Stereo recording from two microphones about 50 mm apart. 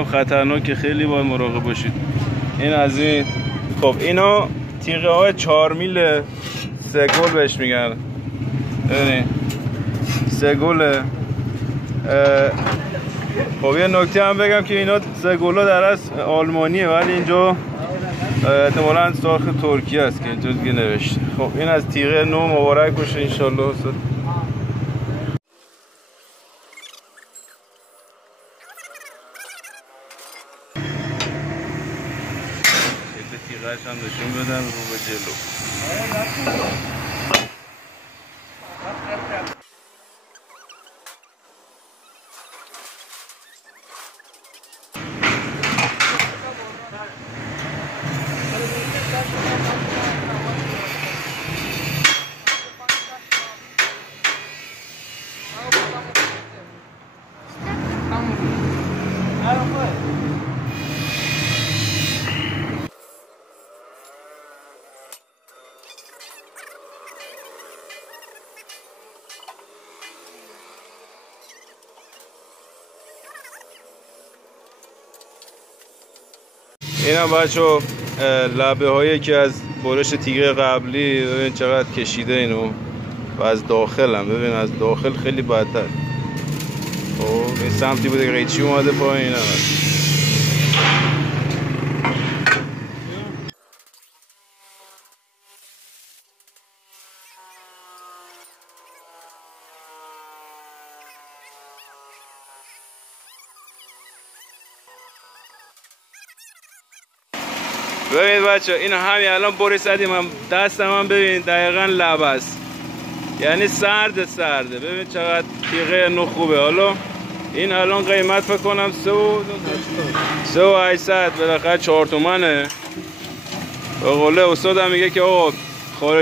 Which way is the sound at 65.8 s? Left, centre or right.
Centre.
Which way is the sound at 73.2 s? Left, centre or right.
Centre.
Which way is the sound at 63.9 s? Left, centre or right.
Centre.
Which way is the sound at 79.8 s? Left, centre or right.
Centre.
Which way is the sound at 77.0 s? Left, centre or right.
Centre.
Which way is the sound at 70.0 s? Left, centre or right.
Centre.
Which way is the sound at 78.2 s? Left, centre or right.
Centre.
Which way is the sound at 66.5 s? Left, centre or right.
Centre.